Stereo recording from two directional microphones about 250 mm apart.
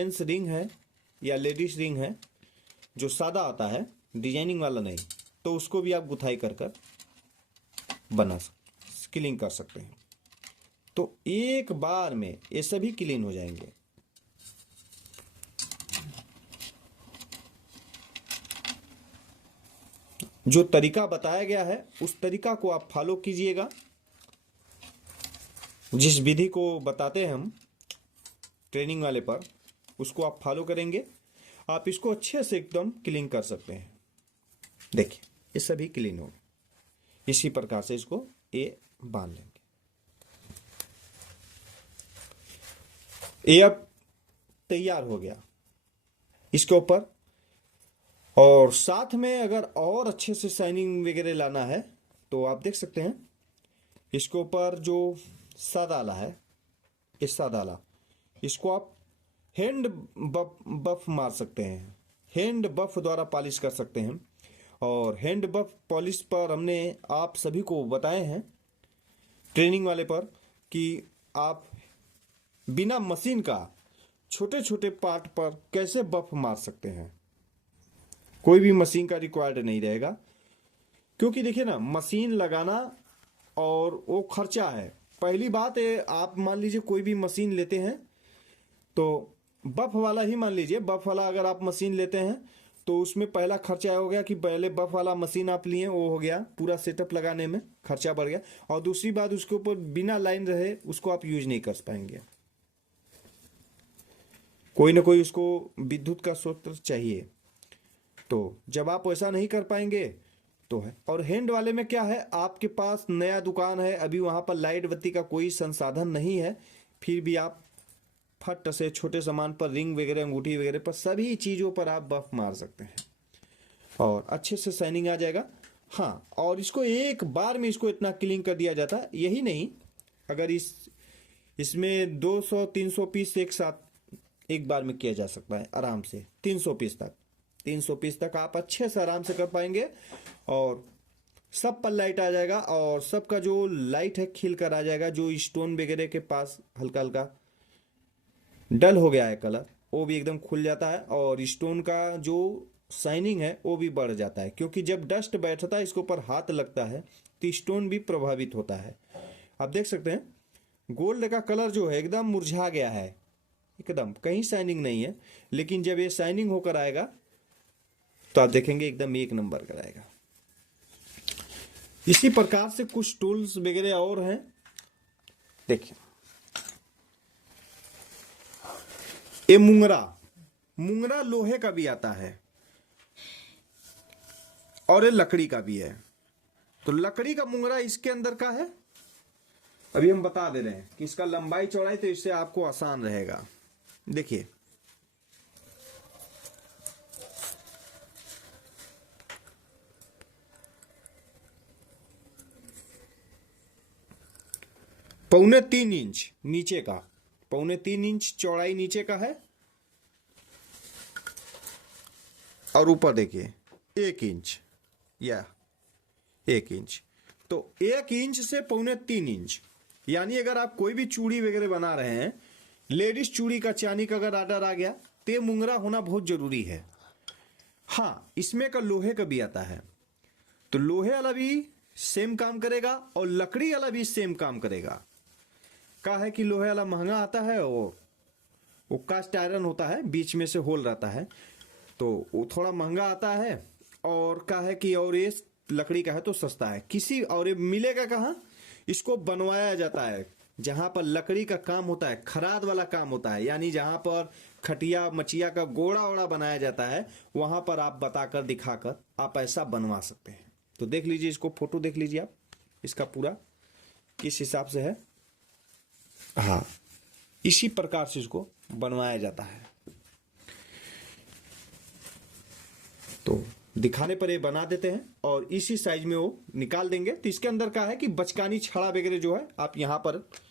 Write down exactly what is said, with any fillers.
Gents ring है या ladies ring है जो सादा आता है, डिजाइनिंग वाला नहीं, तो उसको भी आप गुथाई कर कर बना सकते, क्लीन कर सकते हैं। तो एक बार में ये सभी क्लीन हो जाएंगे। जो तरीका बताया गया है उस तरीका को आप फॉलो कीजिएगा। जिस विधि को बताते हैं हम ट्रेनिंग वाले पर, उसको आप फॉलो करेंगे, आप इसको अच्छे से एकदम क्लीन कर सकते हैं। देखिए ये सभी क्लीन हो गए। इसी प्रकार से इसको ये बांध लेंगे। ये अब तैयार हो गया इसके ऊपर। और साथ में अगर और अच्छे से शाइनिंग वगैरह लाना है तो आप देख सकते हैं इसके ऊपर जो सादाला है, इस सादाला इसको आप हैंड बफ बफ मार सकते हैं, हैंड बफ द्वारा पॉलिश कर सकते हैं। और हैंड बफ पॉलिश पर हमने आप सभी को बताए हैं ट्रेनिंग वाले पर कि आप बिना मशीन का छोटे छोटे पार्ट पर कैसे बफ मार सकते हैं। कोई भी मशीन का रिक्वायर्ड नहीं रहेगा, क्योंकि देखिए ना, मशीन लगाना और वो खर्चा है। पहली बात है, आप मान लीजिए कोई भी मशीन लेते हैं तो बफ वाला ही मान लीजिए, बफ वाला अगर आप मशीन लेते हैं तो उसमें पहला खर्चा हो गया कि पहले बफ वाला मशीन आप लिए, वो हो गया, पूरा सेटअप लगाने में खर्चा बढ़ गया। और दूसरी बात, उसके ऊपर बिना लाइन रहे उसको आप यूज नहीं कर पाएंगे। कोई ना कोई उसको विद्युत का स्रोत चाहिए। तो जब आप ऐसा नहीं कर पाएंगे तो है। और हैंड वाले में क्या है, आपके पास नया दुकान है, अभी वहां पर लाइट बत्ती का कोई संसाधन नहीं है, फिर भी आप फट से छोटे सामान पर, रिंग वगैरह, अंगूठी वगैरह पर, सभी चीजों पर आप बफ मार सकते हैं और अच्छे से शाइनिंग आ जाएगा। हाँ, और इसको एक बार में इसको इतना क्लीन कर दिया जाता है। यही नहीं, अगर इस इसमें दो सौ तीन सौ पीस एक साथ एक बार में किया जा सकता है आराम से। तीन सौ पीस तक तीन सौ पीस तक आप अच्छे से आराम से कर पाएंगे और सब पर लाइट आ जाएगा और सबका जो लाइट है खिल कर आ जाएगा। जो स्टोन वगैरह के पास हल्का हल्का डल हो गया है कलर, वो भी एकदम खुल जाता है और स्टोन का जो शाइनिंग है वो भी बढ़ जाता है। क्योंकि जब डस्ट बैठता है, इसके ऊपर हाथ लगता है तो स्टोन भी प्रभावित होता है। आप देख सकते हैं गोल्ड का कलर जो है एकदम मुरझा गया है, एकदम कहीं शाइनिंग नहीं है। लेकिन जब ये शाइनिंग होकर आएगा तो आप देखेंगे एकदम एक नंबर का आएगा। इसी प्रकार से कुछ टूल्स वगैरह और हैं। देखिए ये मुंगरा मुंगरा लोहे का भी आता है और ये लकड़ी का भी है। तो लकड़ी का मुंगरा इसके अंदर का है। अभी हम बता दे रहे हैं कि इसका लंबाई चौड़ाई, तो इससे आपको आसान रहेगा। देखिए पौने तीन इंच नीचे का, पौने तीन इंच चौड़ाई नीचे का है और ऊपर देखिए एक इंच या एक इंच। तो एक इंच से पौने तीन इंच, यानी अगर आप कोई भी चूड़ी वगैरह बना रहे हैं, लेडीज चूड़ी का, चांदी का अगर ऑर्डर आ गया तो ये मुंगरा होना बहुत जरूरी है। हाँ, इसमें का लोहे का भी आता है, तो लोहे वाला भी सेम काम करेगा और लकड़ी वाला भी सेम काम करेगा। का है कि लोहे वाला महंगा आता है और वो कास्ट आयरन होता है, बीच में से होल रहता है, तो वो थोड़ा महंगा आता है। और का है कि और ये लकड़ी का है तो सस्ता है। किसी और ये मिलेगा कहाँ, इसको बनवाया जाता है जहां पर लकड़ी का काम होता है, खराद वाला काम होता है, यानी जहां पर खटिया मचिया का गोड़ा ओड़ा बनाया जाता है, वहां पर आप बताकर दिखाकर आप ऐसा बनवा सकते हैं। तो देख लीजिए, इसको फोटो देख लीजिए आप, इसका पूरा किस हिसाब से है। हाँ, इसी प्रकार से इसको बनवाया जाता है। तो दिखाने पर ये बना देते हैं और इसी साइज में वो निकाल देंगे। तो इसके अंदर का है कि बचकानी छड़ा वगैरह जो है आप यहां पर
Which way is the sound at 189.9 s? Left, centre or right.
Right.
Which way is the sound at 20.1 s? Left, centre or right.
Right.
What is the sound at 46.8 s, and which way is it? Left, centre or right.
Speech, right.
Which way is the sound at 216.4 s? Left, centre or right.
Right.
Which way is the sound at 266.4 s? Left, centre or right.
Right.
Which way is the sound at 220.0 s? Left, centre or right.
Right.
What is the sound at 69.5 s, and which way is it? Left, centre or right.
Speech, right.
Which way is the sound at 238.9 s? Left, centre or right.
Right.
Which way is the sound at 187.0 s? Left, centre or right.
Right.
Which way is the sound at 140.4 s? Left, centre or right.
Right.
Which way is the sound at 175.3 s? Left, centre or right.
Right.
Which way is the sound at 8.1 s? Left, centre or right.
Right.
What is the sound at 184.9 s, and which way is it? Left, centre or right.
Speech, right.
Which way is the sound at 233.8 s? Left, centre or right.
Right.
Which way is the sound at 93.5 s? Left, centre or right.
Right.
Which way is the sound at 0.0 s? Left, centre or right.
Right.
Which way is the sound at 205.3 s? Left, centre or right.
Right.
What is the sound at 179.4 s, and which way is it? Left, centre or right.
A man's voice, right.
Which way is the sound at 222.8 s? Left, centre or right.
Right.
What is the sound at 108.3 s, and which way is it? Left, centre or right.
Speech, right.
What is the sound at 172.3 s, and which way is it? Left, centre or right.
Speech, right.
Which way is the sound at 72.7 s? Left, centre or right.
Right.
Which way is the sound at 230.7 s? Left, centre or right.
Right.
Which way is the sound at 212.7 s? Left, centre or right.
Right.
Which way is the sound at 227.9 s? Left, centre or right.
Right.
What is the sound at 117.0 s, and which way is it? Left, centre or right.
Speech, right.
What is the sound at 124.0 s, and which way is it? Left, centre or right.
Speech, right.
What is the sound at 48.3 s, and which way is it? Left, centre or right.
Speech, right.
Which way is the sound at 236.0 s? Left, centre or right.
Right.